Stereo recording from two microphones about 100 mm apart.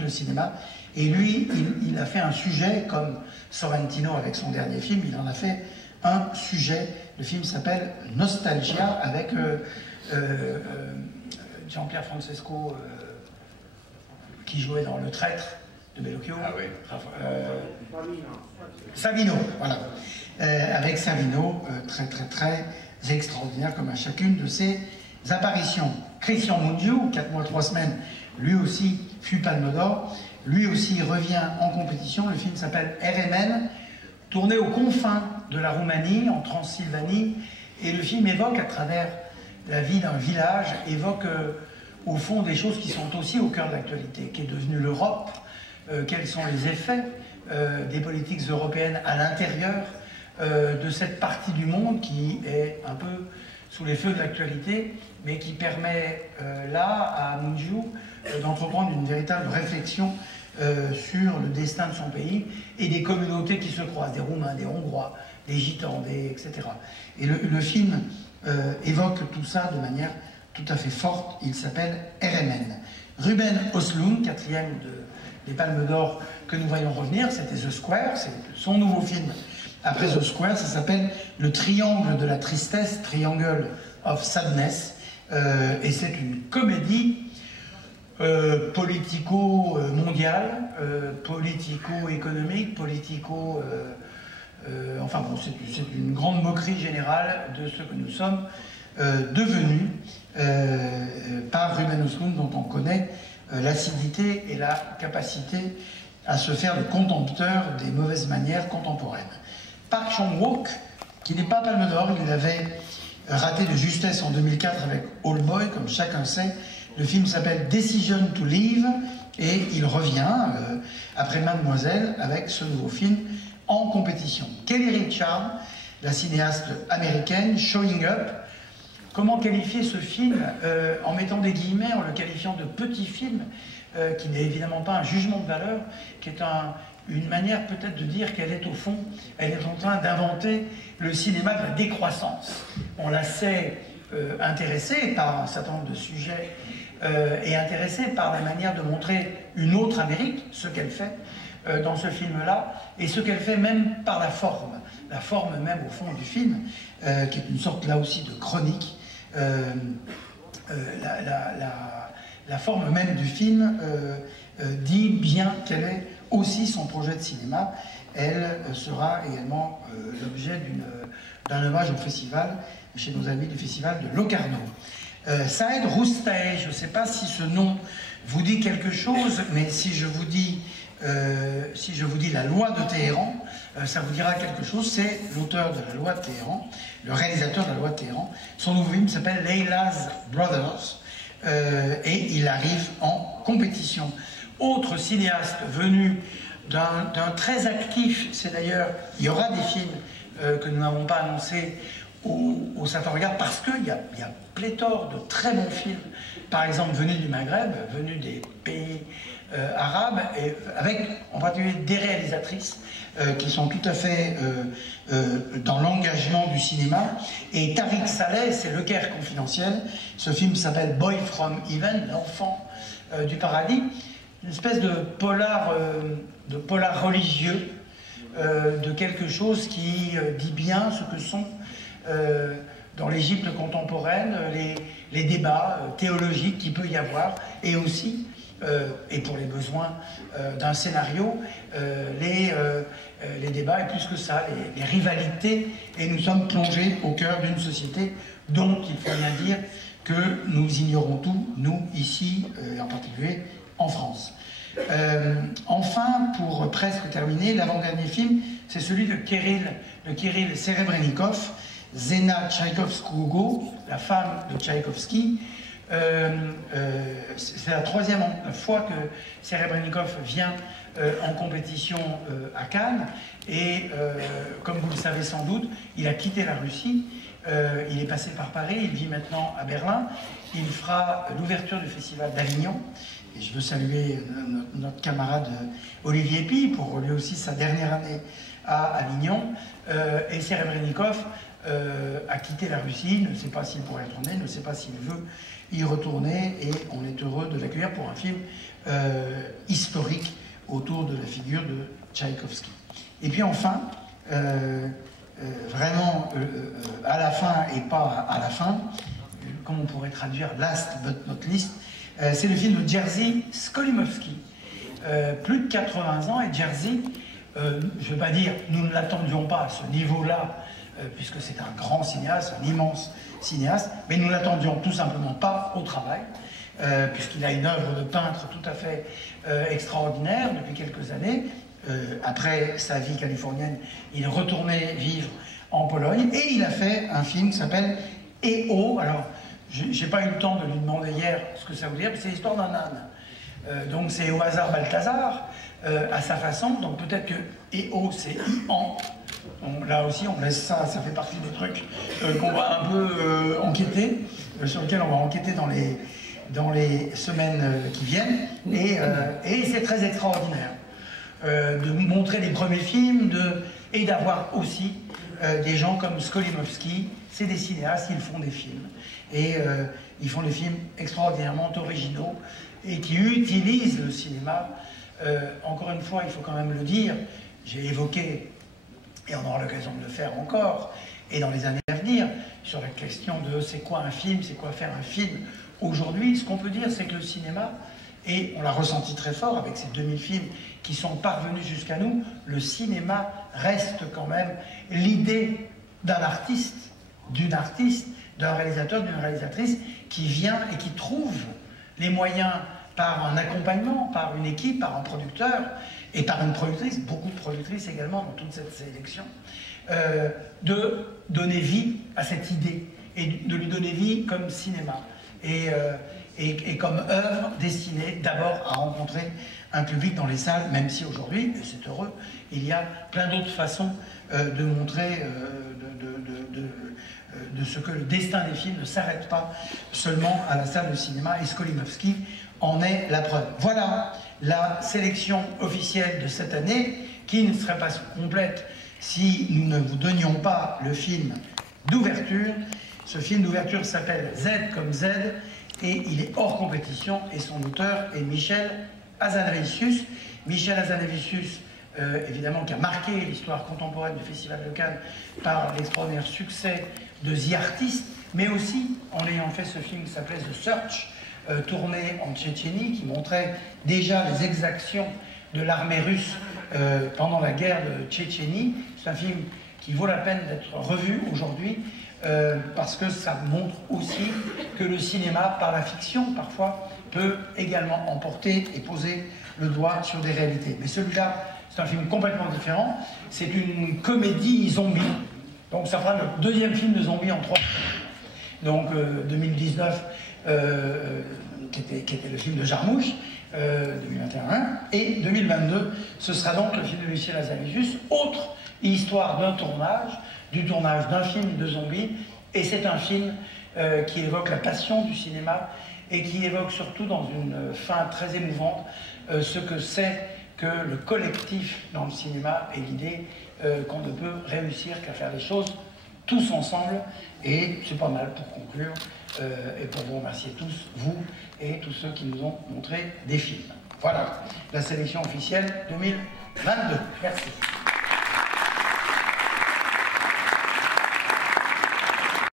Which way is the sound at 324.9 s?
35° left (ahead or behind).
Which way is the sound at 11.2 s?
40° left (ahead or behind).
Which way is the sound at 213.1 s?
30° left (ahead or behind).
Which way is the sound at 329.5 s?
35° left (ahead or behind).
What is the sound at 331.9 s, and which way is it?
A man's voice, 35° left (ahead or behind).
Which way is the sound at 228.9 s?
35° left (ahead or behind).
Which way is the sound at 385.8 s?
35° left (ahead or behind).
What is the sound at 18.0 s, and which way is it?
A man's voice, 45° right (ahead or behind).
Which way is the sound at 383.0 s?
35° left (ahead or behind).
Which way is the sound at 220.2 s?
30° left (ahead or behind).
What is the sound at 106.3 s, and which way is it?
A man's voice, 35° left (ahead or behind).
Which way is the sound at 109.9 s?
35° left (ahead or behind).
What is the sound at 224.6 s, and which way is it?
A woman's voice, 35° left (ahead or behind).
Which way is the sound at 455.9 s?
35° left (ahead or behind).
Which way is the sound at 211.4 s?
30° left (ahead or behind).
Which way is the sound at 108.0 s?
35° left (ahead or behind).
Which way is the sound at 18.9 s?
35° left (ahead or behind).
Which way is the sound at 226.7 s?
35° left (ahead or behind).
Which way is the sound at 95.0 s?
35° left (ahead or behind).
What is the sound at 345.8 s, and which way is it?
A man's voice, 35° left (ahead or behind).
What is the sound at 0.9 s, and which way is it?
Speech, 40° left (ahead or behind).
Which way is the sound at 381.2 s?
35° left (ahead or behind).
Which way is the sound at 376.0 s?
35° left (ahead or behind).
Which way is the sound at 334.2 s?
35° left (ahead or behind).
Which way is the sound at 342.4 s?
35° left (ahead or behind).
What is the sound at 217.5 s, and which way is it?
A woman's voice, 30° left (ahead or behind).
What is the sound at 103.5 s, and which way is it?
A man's voice, 35° left (ahead or behind).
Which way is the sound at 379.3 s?
35° left (ahead or behind).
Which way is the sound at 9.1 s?
35° left (ahead or behind).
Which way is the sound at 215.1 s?
30° left (ahead or behind).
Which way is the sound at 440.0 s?
35° left (ahead or behind).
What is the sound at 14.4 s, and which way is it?
Speech, 35° left (ahead or behind).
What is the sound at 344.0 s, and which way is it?
A man's voice, 35° left (ahead or behind).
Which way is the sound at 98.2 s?
30° left (ahead or behind).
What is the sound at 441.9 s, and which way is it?
A man's voice, 35° left (ahead or behind).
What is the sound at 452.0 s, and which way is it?
A man's voice, 35° left (ahead or behind).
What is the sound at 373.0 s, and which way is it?
Speech, 35° left (ahead or behind).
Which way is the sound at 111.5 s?
35° left (ahead or behind).